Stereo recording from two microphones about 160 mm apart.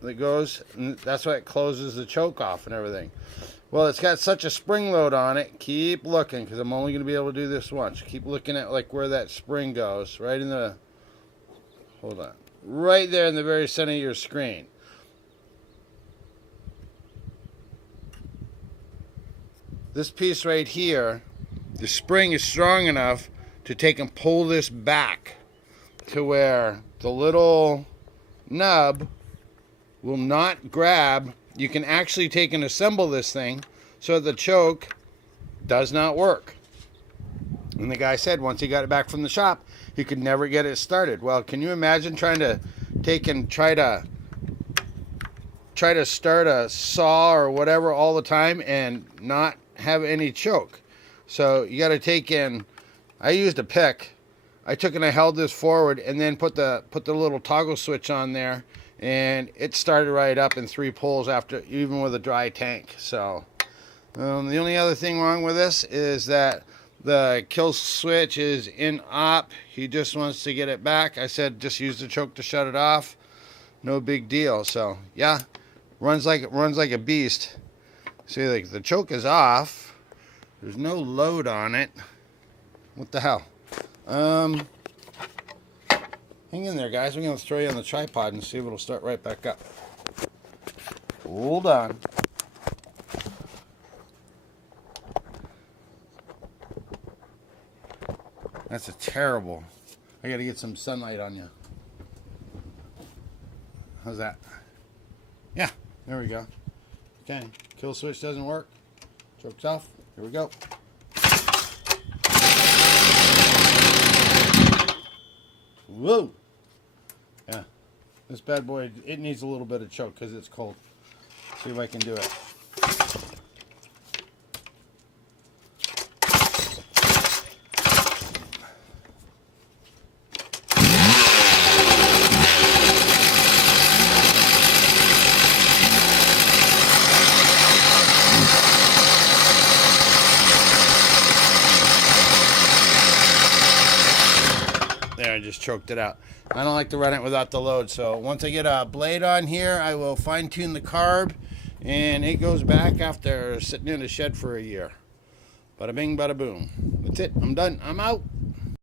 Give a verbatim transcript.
that goes, and that's why it closes the choke off and everything. Well, it's got such a spring load on it. Keep looking, because I'm only going to be able to do this once. Keep looking at like where that spring goes, right in the, hold on, right there in the very center of your screen. This piece right here, the spring is strong enough to take and pull this back to where the little nub will not grab. You can actually take and assemble this thing so the choke does not work. And the guy said once he got it back from the shop, he could never get it started. Well, can you imagine trying to take and try to try to start a saw or whatever all the time and not have any choke? So you got to take in, I used a pick. I took and I held this forward and then put the put the little toggle switch on there, and it started right up in three pulls after, even with a dry tank. So um, the only other thing wrong with this is that the kill switch is in op. He just wants to get it back. I said just use the choke to shut it off. No big deal. So yeah, runs like runs like a beast. See, like the choke is off. There's no load on it. What the hell? Um, hang in there, guys. We're going to throw you on the tripod and see if it'll start right back up. Hold on. That's a terrible. I got to get some sunlight on you. How's that? Yeah, there we go. Okay, kill switch doesn't work. Choke's off. Here we go. Whoa! Yeah, this bad boy, it needs a little bit of choke because it's cold. See if I can do it. There, I just choked it out. I don't like to run it without the load, so once I get a blade on here, I will fine-tune the carb, and it goes back after sitting in a shed for a year. Bada bing, bada boom. That's it. I'm done. I'm out.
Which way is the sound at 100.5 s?
30° left (ahead or behind).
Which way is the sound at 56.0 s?
5° right (ahead or behind).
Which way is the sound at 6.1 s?
15° right (ahead or behind).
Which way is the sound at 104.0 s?
25° left (ahead or behind).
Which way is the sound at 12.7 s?
25° right (ahead or behind).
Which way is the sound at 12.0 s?
40° right (ahead or behind).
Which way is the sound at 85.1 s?
5° left (ahead or behind).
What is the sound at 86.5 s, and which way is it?
Speech, 35° right (ahead or behind).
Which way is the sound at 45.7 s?
80° right.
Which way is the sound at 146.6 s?
30° left (ahead or behind).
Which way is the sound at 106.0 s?
25° left (ahead or behind).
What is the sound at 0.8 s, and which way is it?
Speech, 25° right (ahead or behind).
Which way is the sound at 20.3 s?
5° right (ahead or behind).